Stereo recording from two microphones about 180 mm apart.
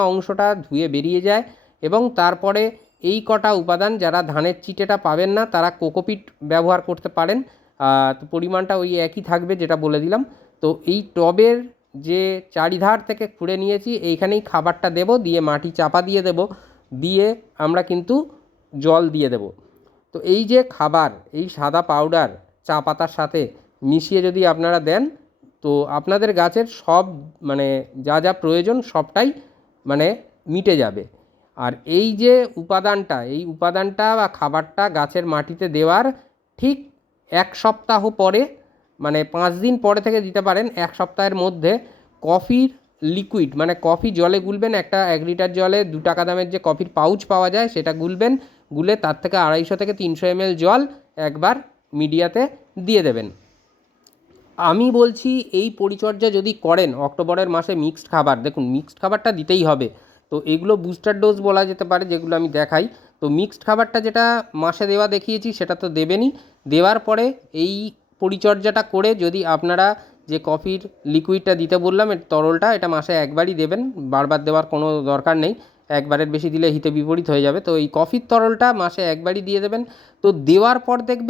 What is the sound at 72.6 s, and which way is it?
Speech, 20° right (ahead or behind).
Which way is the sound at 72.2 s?
Centre (ahead or behind).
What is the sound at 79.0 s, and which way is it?
Speech, 20° right (ahead or behind).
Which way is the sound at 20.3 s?
10° left (ahead or behind).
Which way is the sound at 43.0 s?
5° left (ahead or behind).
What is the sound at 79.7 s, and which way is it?
Speech, 25° right (ahead or behind).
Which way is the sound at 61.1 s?
5° left (ahead or behind).